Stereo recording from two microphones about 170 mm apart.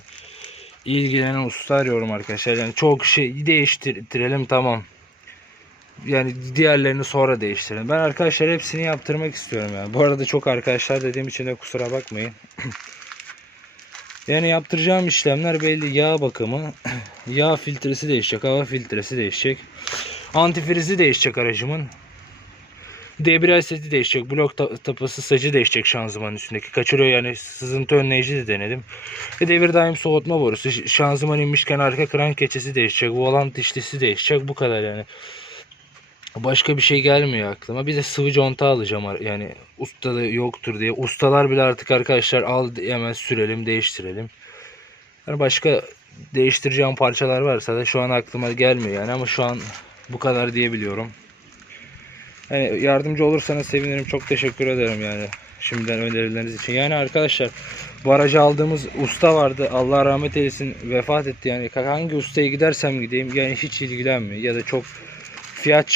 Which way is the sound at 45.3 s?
15° left (ahead or behind).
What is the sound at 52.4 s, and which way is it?
Speech, 15° left (ahead or behind).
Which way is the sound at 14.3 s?
20° left (ahead or behind).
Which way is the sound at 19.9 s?
35° left (ahead or behind).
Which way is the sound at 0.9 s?
35° left (ahead or behind).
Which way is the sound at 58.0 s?
10° left (ahead or behind).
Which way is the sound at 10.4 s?
10° left (ahead or behind).